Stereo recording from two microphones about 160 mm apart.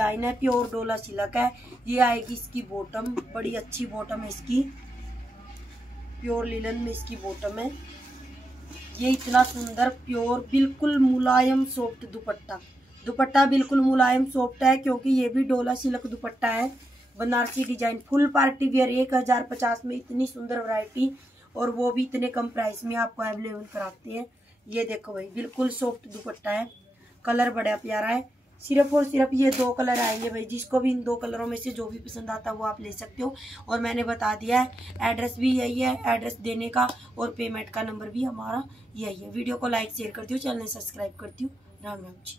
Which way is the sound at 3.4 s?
15° right (ahead or behind).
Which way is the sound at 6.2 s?
10° right (ahead or behind).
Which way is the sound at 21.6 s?
20° right (ahead or behind).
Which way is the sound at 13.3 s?
5° right (ahead or behind).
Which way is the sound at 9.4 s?
Centre (ahead or behind).